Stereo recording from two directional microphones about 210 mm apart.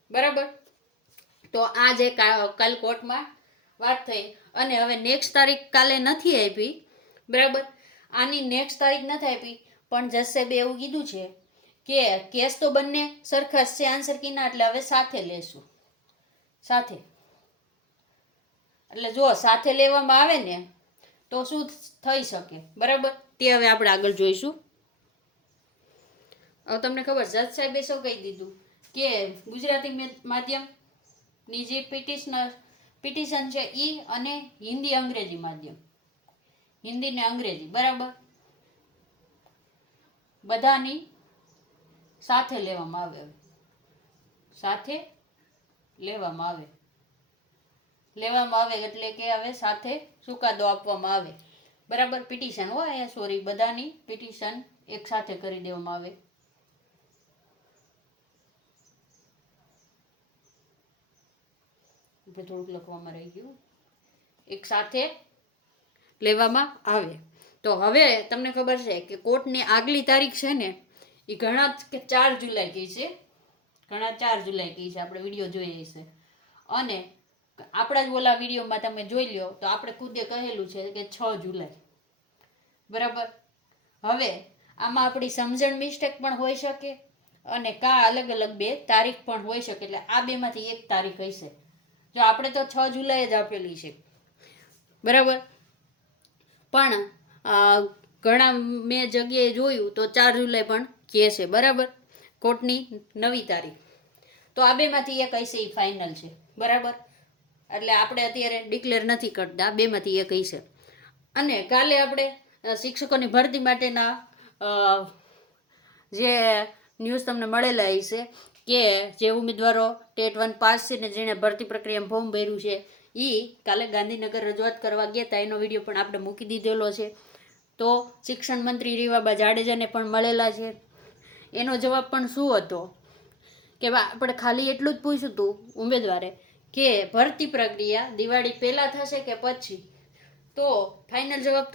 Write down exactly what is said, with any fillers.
બરાબર. તો આ જે કાલ કોર્ટમાં વાત થઈ અને હવે નેક્સ્ટ તારીખ કાલે નથી આપી, બરાબર. આની નેક્સ્ટ તારીખ નથી આપી, પણ જજ સાહેબે એવું કીધું છે કે કેસ તો બંને સરખા છે આન્સર કીના, એટલે હવે સાથે લેશું. સાથે એટલે જો સાથે લેવામાં આવે ને તો શું થઈ શકે, બરાબર. તે હવે આપણે આગળ જોઈશું. હવે તમને ખબર જજ સાહેબે શું કહી દીધું કે ગુજરાતી માધ્યમની જે પિટિશનર પિટિશન છે એ અને હિન્દી અંગ્રેજી માધ્યમ, હિન્દી ને અંગ્રેજી, બરાબર, બધાની સાથે લેવામાં આવે, સાથે લેવામાં આવે લેવામાં આવે એટલે કે હવે સાથે ચુકાદો આપવામાં આવે, બરાબર. પિટિશન હોય સોરી બધાની પિટિશન એક સાથે કરી દેવામાં આવે. થોડુંક લખવામાં રહી ગયું, એક સાથે લેવામાં આવે. તો હવે તમને ખબર છે કે કોર્ટની આગલી તારીખ છે ને એ ઘણા ચાર જુલાઈ કહી છે, ઘણા ચાર જુલાઈ કહી છે. આપણે વિડીયો જોઈએ છે અને આપણા જ ઓલા વિડીયોમાં તમે જોઈ લો તો આપણે ખુદે કહેલું છે કે છ જુલાઈ, બરાબર. હવે આમાં આપણી સમજણ મિસ્ટેક પણ હોઈ શકે અને કા અલગ અલગ બે તારીખ પણ હોઈ શકે, એટલે આ બેમાંથી એક તારીખ હશે. જો આપણે તો છ જુલાઈ જ આપેલી છે, બરાબર, પણ ઘણા મેં જગ્યાએ જોયું તો ચાર જુલાઈ પણ કહે છે, બરાબર, કોર્ટની નવી તારીખ. તો આ બેમાંથી એક હશે એ ફાઇનલ છે, બરાબર. એટલે આપણે અત્યારે ડિક્લેર નથી કરતા, આ બેમાંથી એક હશે. અને કાલે આપણે શિક્ષકોની ભરતી માટેના જે ન્યૂઝ તમને મળેલા હશે કે જે ઉમેદવારો ટેટ વન પાસ છે ને જેણે ભરતી પ્રક્રિયામાં ફોર્મ ભર્યું છે એ કાલે ગાંધીનગર રજૂઆત કરવા ગયા હતા. એનો વિડીયો પણ આપણે મૂકી દીધેલો છે. તો શિક્ષણ મંત્રી રીવાબા જાડેજાને પણ મળેલા છે. એનો જવાબ પણ શું હતો કે આપણે ખાલી એટલું જ પૂછ્યું હતું ઉમેદવારે કે ભરતી પ્રક્રિયા દિવાળી પહેલાં થશે કે પછી, તો ફાઇનલ જવાબ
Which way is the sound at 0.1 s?
45° left (ahead or behind).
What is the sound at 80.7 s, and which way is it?
A woman's voice, 20° left (ahead or behind).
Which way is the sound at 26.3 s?
50° left (ahead or behind).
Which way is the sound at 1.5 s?
50° left (ahead or behind).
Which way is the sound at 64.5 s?
40° left (ahead or behind).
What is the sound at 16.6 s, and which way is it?
A woman's voice, 30° left (ahead or behind).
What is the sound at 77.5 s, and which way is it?
A woman's voice, 25° left (ahead or behind).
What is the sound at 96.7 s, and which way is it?
A woman's voice, 30° left (ahead or behind).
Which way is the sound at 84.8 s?
30° left (ahead or behind).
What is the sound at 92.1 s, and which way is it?
A woman's voice, 30° left (ahead or behind).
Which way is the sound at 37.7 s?
30° left (ahead or behind).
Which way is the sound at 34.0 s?
20° left (ahead or behind).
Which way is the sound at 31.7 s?
35° left (ahead or behind).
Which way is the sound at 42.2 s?
20° left (ahead or behind).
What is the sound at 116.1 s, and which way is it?
Speech, 15° left (ahead or behind).